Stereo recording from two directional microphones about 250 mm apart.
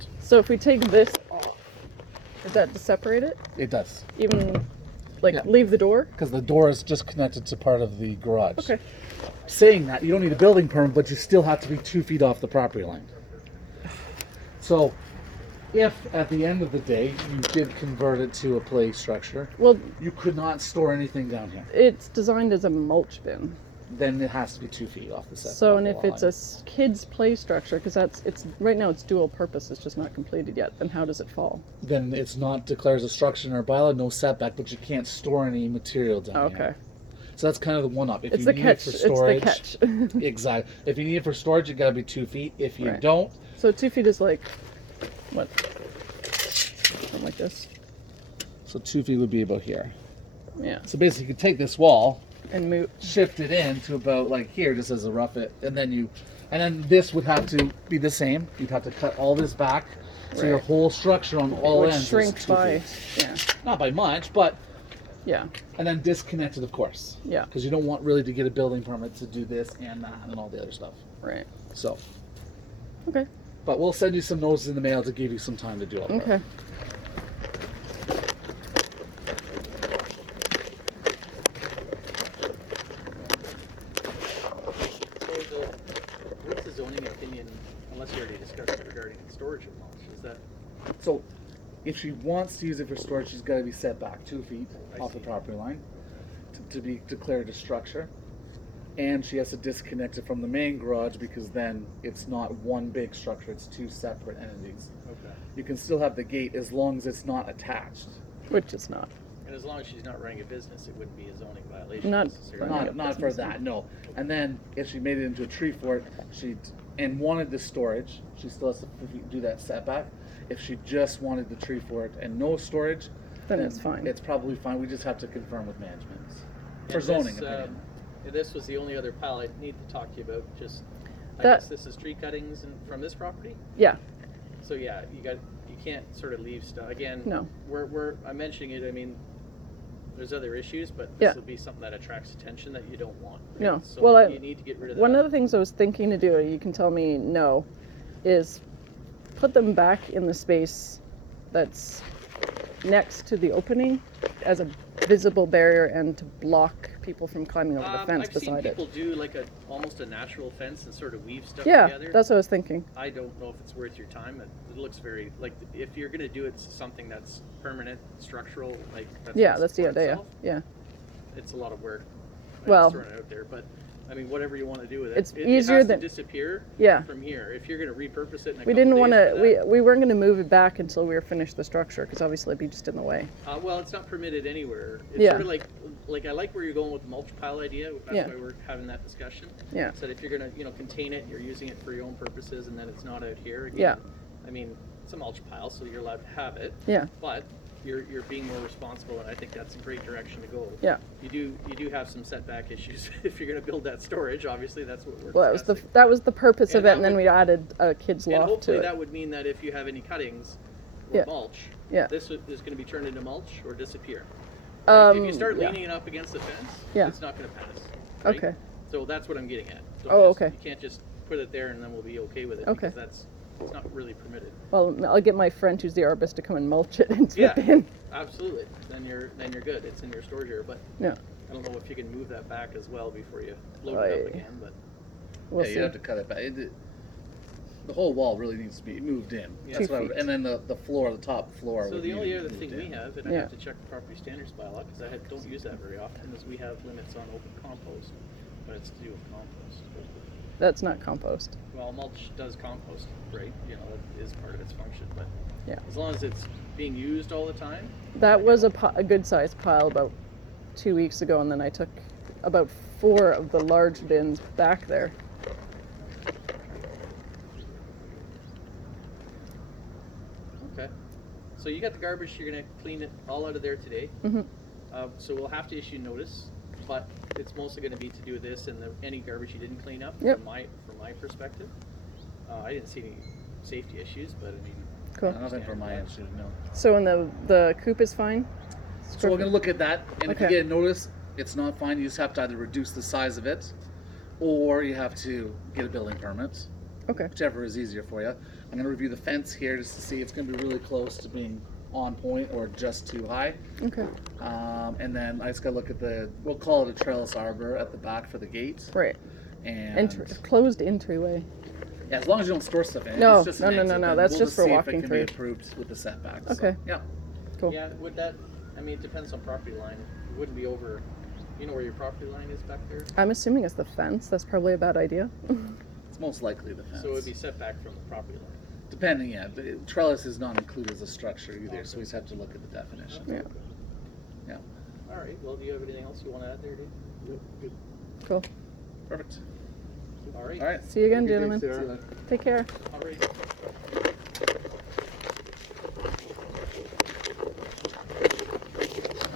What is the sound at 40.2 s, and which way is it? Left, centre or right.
Speech, right.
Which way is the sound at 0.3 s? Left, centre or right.
Right.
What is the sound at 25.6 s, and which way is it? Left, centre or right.
Speech, right.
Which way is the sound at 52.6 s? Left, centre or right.
Right.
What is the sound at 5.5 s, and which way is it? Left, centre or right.
Speech, right.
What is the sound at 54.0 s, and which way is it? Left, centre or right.
A man's voice, centre.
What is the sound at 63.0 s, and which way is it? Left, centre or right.
Speech, centre.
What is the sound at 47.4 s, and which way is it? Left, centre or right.
Speech, right.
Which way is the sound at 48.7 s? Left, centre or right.
Right.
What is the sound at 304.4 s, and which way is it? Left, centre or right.
Speech, centre.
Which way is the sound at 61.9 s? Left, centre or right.
Right.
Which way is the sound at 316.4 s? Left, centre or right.
Right.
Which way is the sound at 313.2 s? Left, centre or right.
Right.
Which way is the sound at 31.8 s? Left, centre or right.
Right.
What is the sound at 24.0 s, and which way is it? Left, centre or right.
Speech, centre.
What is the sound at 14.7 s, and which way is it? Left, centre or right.
Speech, centre.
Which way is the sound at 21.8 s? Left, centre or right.
Right.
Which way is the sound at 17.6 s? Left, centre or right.
Centre.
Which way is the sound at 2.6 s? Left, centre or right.
Right.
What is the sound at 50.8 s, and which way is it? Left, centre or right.
A man's voice, right.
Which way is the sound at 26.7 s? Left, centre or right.
Right.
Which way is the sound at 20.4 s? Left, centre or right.
Centre.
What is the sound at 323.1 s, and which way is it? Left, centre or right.
A woman's voice, right.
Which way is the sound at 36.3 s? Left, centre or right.
Right.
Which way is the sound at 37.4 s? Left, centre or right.
Right.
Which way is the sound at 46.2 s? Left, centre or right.
Centre.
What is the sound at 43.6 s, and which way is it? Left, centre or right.
Speech, right.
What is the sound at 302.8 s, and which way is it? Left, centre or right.
Speech, left.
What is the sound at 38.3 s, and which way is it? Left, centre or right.
Speech, right.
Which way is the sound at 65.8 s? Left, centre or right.
Right.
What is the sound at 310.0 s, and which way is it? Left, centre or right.
A woman's voice, right.